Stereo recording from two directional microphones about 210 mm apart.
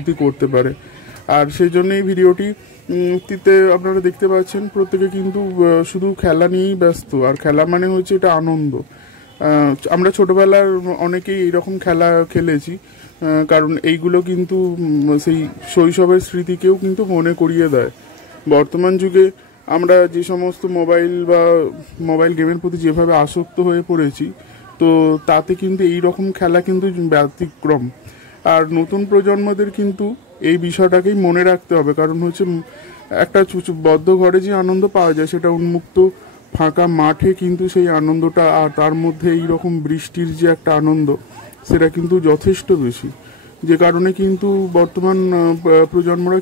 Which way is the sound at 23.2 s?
40° left (ahead or behind).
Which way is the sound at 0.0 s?
45° left (ahead or behind).